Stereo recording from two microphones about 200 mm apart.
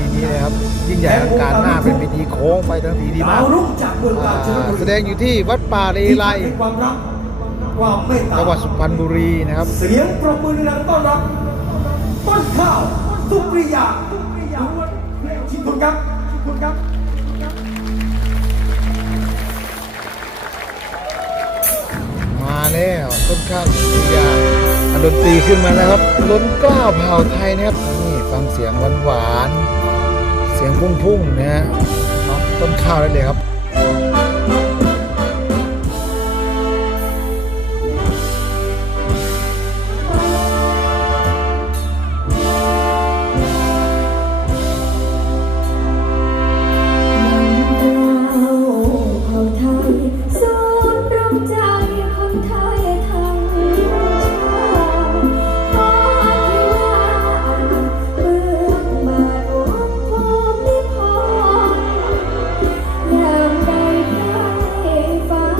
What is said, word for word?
นี้นะครับยิ่งใหญ่อลังการหน้าเป็นพิธีโค้งไฟทั้งทีดีมากแสดงอยู่ที่วัดป่าเลไลจังหวัดสุพรรณบุรีนะครับเสียงปรบมือดังต้อนรับต้นข้าวสุปริยาชิคุณครับคุณครับมาแล้วต้นข้าวสุปริยาดนตรีขึ้นมาแล้วครับล้นเกล้าเผ่าไทยนะครับนี่ฟังเสียงหวานหวานเสียงพุ่งๆนะฮะต้นข้าวได้เลยครับฟ้า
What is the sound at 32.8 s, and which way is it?
Speech, centre (ahead or behind).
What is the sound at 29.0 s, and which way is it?
Speech, centre (ahead or behind).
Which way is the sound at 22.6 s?
Centre (ahead or behind).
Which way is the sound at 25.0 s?
Centre (ahead or behind).